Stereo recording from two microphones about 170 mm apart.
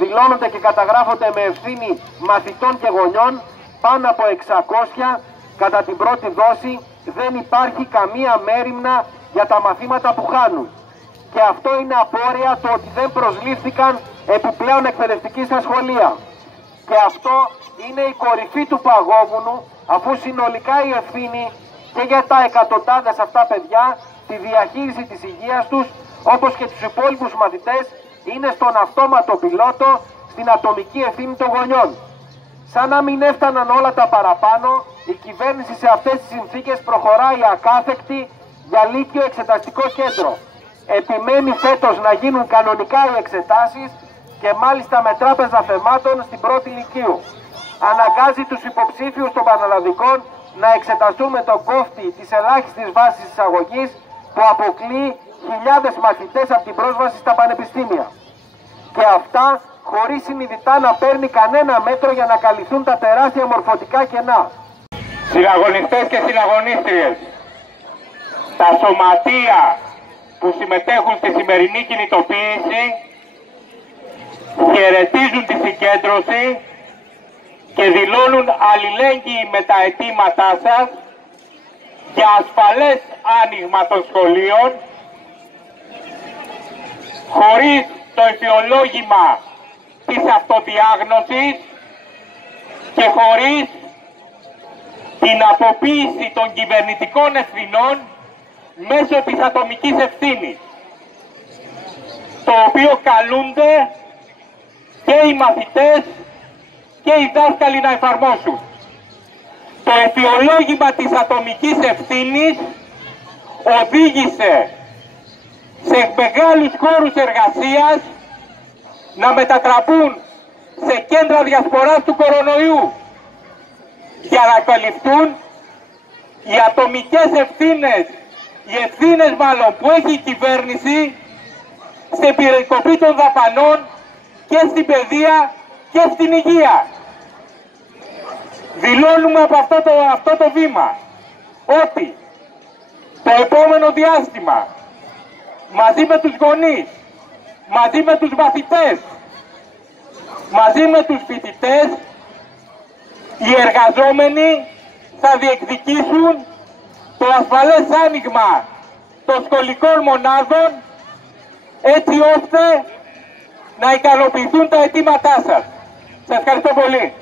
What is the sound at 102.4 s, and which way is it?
A man's voice, 5° left (ahead or behind).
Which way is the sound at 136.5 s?
10° left (ahead or behind).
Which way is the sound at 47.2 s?
40° left (ahead or behind).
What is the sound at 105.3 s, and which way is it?
Speech, 5° left (ahead or behind).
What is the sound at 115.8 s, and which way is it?
A man's voice, 10° left (ahead or behind).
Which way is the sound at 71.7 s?
5° left (ahead or behind).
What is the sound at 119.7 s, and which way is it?
A man's voice, 10° left (ahead or behind).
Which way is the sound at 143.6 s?
10° left (ahead or behind).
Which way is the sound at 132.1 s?
15° left (ahead or behind).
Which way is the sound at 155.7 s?
15° left (ahead or behind).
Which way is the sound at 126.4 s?
10° left (ahead or behind).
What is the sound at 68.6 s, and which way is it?
A man's voice, centre (ahead or behind).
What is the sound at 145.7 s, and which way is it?
A man's voice, 10° left (ahead or behind).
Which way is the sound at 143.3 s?
10° left (ahead or behind).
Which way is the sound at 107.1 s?
5° left (ahead or behind).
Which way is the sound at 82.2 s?
5° left (ahead or behind).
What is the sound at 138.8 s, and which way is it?
A man's voice, 10° left (ahead or behind).